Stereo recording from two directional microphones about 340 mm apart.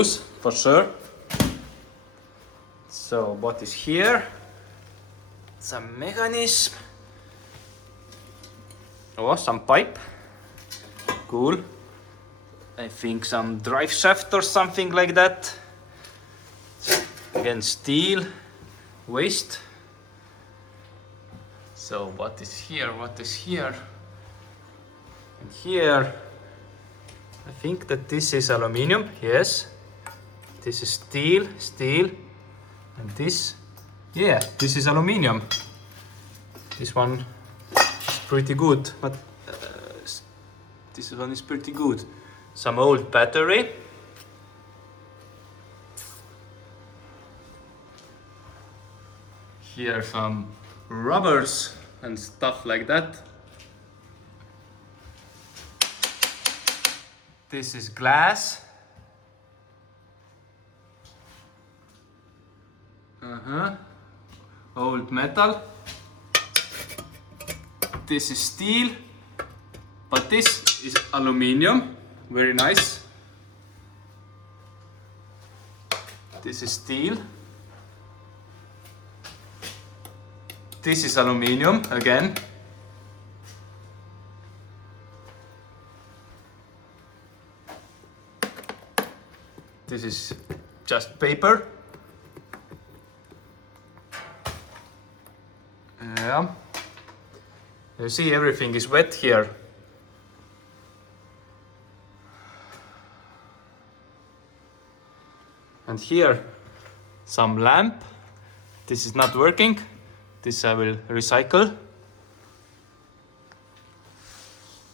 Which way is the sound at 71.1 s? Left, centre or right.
Centre.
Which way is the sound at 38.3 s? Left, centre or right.
Centre.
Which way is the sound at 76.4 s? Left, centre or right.
Centre.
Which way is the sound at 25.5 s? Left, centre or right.
Centre.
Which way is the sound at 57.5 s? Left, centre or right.
Centre.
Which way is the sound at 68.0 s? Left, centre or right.
Centre.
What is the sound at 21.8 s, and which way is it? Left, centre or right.
Speech, centre.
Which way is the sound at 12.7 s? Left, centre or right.
Centre.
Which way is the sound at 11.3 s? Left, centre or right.
Centre.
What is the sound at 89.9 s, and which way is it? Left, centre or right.
Speech, centre.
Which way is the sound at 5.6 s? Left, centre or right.
Centre.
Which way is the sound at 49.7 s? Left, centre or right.
Centre.